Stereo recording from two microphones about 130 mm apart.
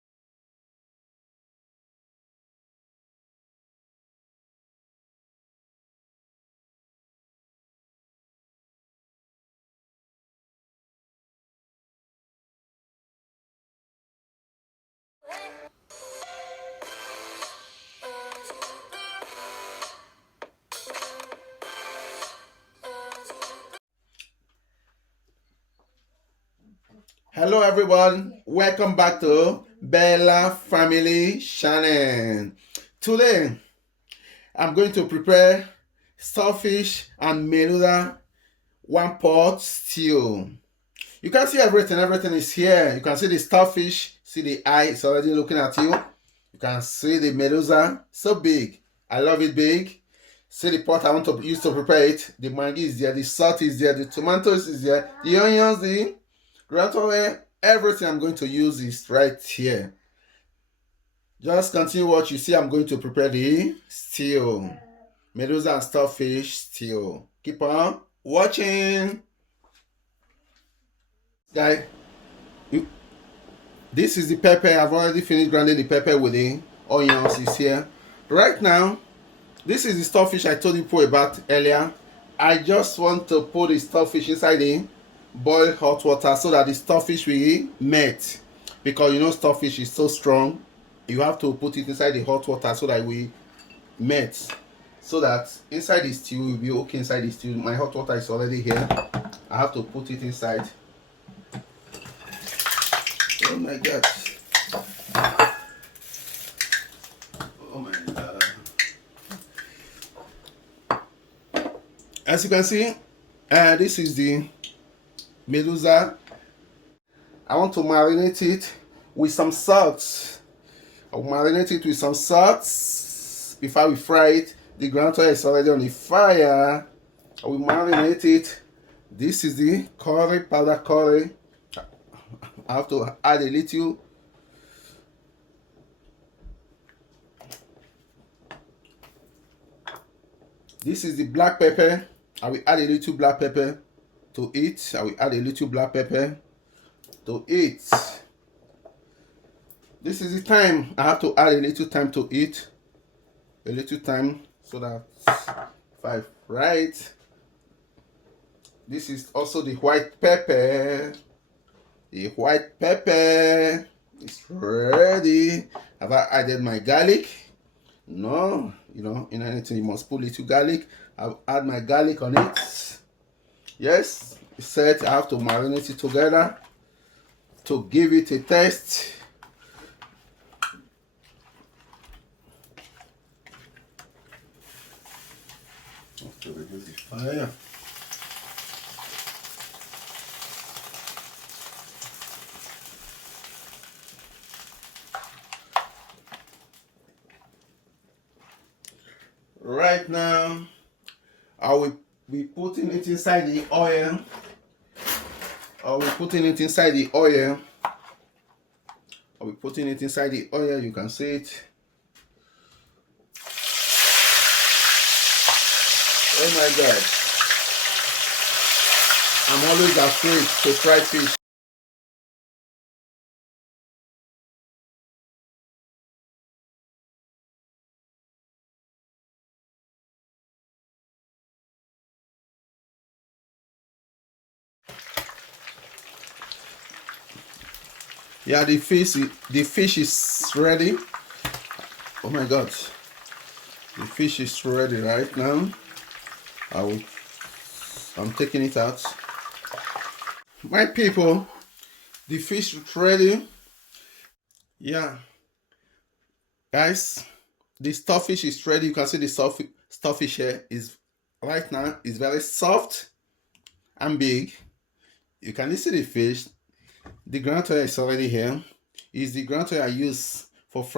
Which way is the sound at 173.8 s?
25° left (ahead or behind).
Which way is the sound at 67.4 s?
70° left (ahead or behind).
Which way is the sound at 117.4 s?
35° left (ahead or behind).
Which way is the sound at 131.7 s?
50° left (ahead or behind).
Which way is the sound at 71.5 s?
45° left (ahead or behind).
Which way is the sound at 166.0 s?
75° left (ahead or behind).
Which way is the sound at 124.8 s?
55° left (ahead or behind).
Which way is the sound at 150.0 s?
60° left (ahead or behind).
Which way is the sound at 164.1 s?
40° left (ahead or behind).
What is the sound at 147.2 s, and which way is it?
Speech, 30° left (ahead or behind).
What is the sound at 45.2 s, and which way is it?
Speech, 60° left (ahead or behind).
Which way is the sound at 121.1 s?
50° left (ahead or behind).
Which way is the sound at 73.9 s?
60° left (ahead or behind).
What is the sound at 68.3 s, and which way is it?
Speech, 70° left (ahead or behind).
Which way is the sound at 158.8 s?
55° left (ahead or behind).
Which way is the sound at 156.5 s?
55° left (ahead or behind).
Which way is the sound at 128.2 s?
20° left (ahead or behind).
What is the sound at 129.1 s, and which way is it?
Speech, 60° left (ahead or behind).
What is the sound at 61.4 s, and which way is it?
Speech, 70° left (ahead or behind).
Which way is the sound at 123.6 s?
45° left (ahead or behind).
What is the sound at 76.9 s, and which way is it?
Speech, 45° left (ahead or behind).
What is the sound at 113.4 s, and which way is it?
Speech, 65° left (ahead or behind).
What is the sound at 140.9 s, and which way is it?
Speech, 55° left (ahead or behind).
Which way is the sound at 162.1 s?
55° left (ahead or behind).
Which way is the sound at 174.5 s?
55° left (ahead or behind).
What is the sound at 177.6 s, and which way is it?
Speech, 50° left (ahead or behind).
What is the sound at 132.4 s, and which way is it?
Speech, 55° left (ahead or behind).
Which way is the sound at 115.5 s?
70° left (ahead or behind).